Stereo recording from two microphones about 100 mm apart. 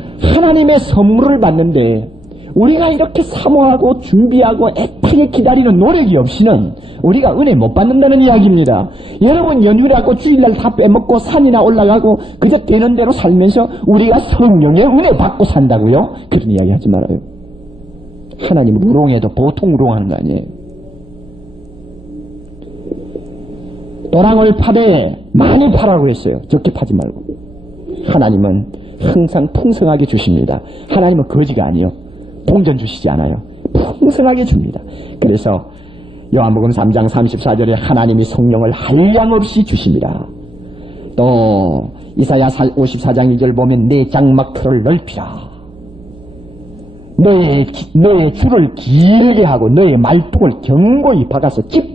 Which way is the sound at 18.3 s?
60° right (ahead or behind).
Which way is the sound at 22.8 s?
60° right (ahead or behind).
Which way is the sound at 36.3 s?
60° right (ahead or behind).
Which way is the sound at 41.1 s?
60° right (ahead or behind).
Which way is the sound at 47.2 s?
60° right (ahead or behind).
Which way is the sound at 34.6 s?
65° right (ahead or behind).